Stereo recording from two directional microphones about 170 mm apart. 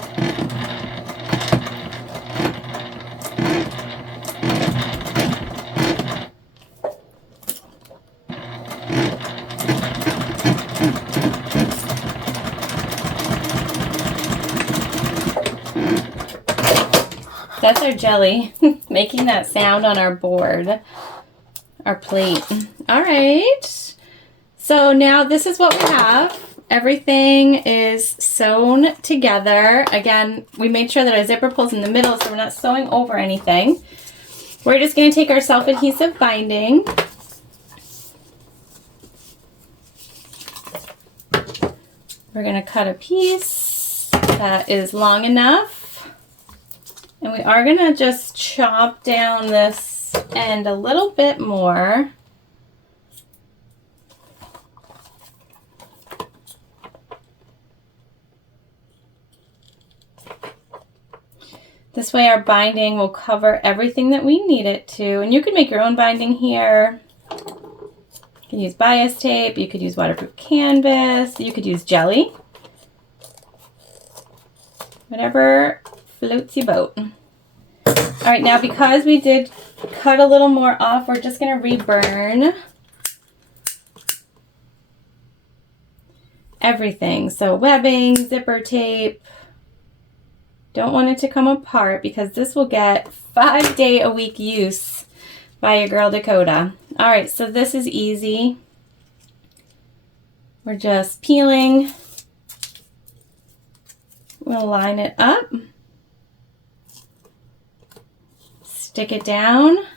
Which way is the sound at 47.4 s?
40° left (ahead or behind).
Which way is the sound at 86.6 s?
35° left (ahead or behind).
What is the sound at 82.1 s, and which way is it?
A woman's voice, 40° left (ahead or behind).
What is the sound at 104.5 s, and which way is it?
Speech, 40° left (ahead or behind).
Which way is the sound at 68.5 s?
30° left (ahead or behind).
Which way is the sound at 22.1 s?
35° left (ahead or behind).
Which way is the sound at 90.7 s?
35° left (ahead or behind).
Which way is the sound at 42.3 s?
35° left (ahead or behind).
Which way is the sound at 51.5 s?
25° left (ahead or behind).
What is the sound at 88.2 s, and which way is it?
Speech, 35° left (ahead or behind).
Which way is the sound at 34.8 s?
35° left (ahead or behind).